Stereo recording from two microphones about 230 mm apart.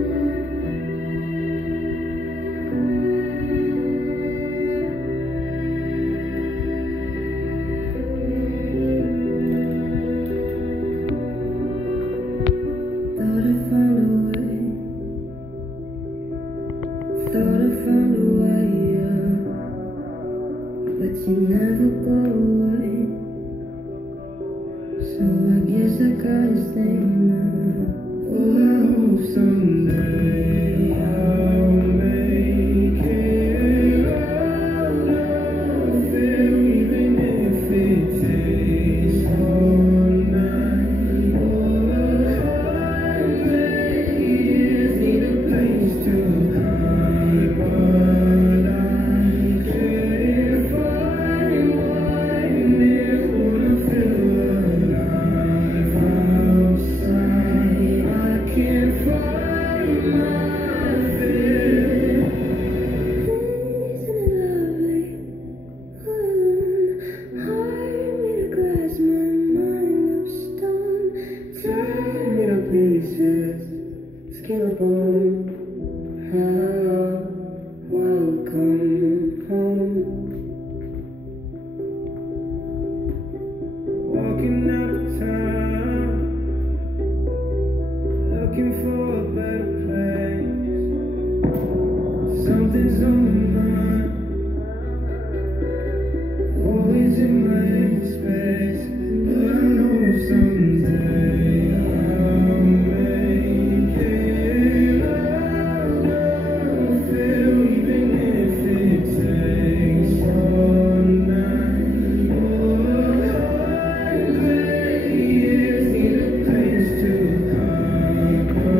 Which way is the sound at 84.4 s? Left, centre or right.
Right.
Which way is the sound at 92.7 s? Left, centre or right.
Right.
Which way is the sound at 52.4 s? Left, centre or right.
Right.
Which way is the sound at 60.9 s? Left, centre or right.
Right.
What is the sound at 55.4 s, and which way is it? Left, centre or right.
Music, right.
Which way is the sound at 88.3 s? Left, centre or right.
Right.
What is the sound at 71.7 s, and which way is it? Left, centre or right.
Music, right.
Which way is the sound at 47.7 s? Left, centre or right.
Right.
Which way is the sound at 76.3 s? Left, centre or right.
Right.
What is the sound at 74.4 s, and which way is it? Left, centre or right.
Music, right.